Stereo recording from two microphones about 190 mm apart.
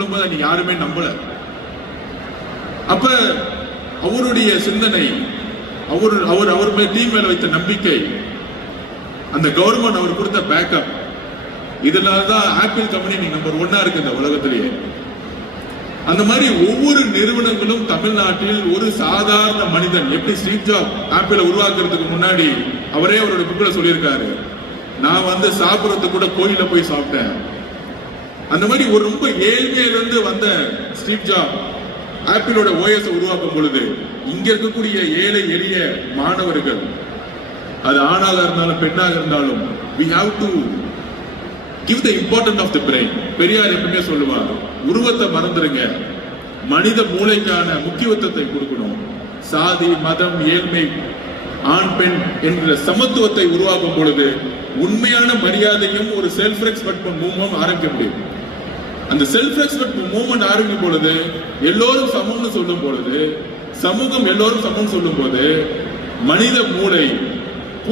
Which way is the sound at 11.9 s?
20° left (ahead or behind).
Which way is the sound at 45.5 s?
20° left (ahead or behind).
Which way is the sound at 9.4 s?
20° left (ahead or behind).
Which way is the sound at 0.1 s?
20° left (ahead or behind).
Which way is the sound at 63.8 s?
20° left (ahead or behind).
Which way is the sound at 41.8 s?
20° left (ahead or behind).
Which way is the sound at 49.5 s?
20° left (ahead or behind).